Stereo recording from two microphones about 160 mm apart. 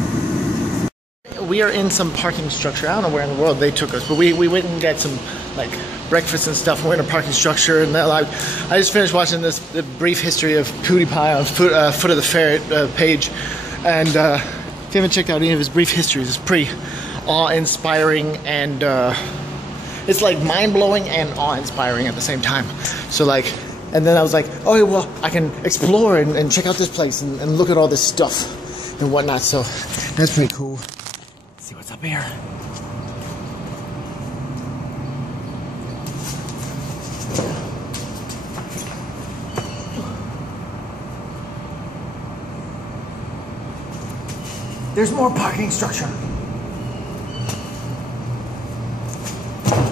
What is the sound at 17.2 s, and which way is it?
A man's voice, 5° left (ahead or behind).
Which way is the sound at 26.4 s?
25° left (ahead or behind).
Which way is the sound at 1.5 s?
5° left (ahead or behind).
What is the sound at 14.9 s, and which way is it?
Speech, 25° left (ahead or behind).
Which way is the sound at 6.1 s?
10° left (ahead or behind).